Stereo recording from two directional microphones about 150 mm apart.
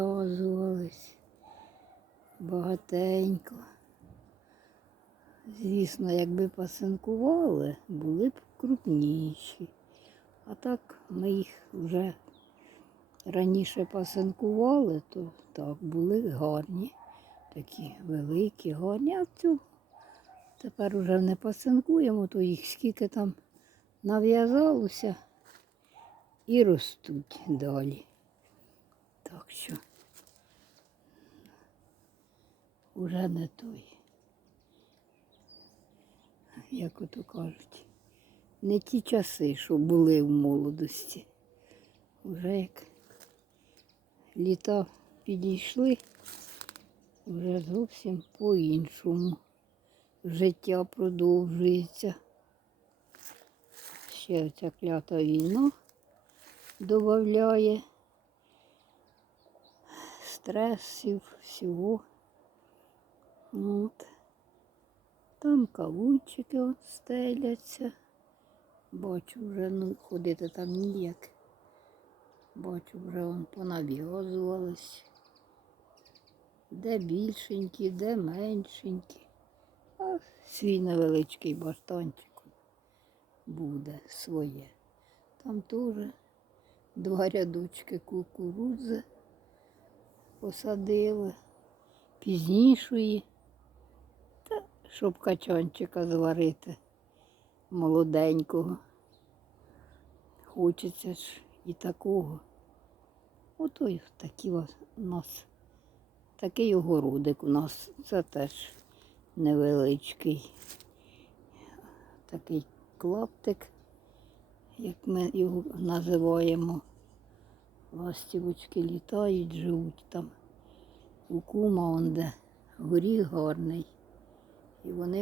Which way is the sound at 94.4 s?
10° right (ahead or behind).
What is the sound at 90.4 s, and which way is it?
A woman's voice, 20° right (ahead or behind).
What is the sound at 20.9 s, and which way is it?
Speech, 15° right (ahead or behind).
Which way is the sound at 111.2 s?
5° right (ahead or behind).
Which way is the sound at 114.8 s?
10° right (ahead or behind).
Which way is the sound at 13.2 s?
20° right (ahead or behind).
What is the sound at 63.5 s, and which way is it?
Speech, 15° right (ahead or behind).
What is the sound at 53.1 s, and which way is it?
Biting, 70° right (ahead or behind).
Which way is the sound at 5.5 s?
20° right (ahead or behind).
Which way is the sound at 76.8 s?
30° right (ahead or behind).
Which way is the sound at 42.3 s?
20° right (ahead or behind).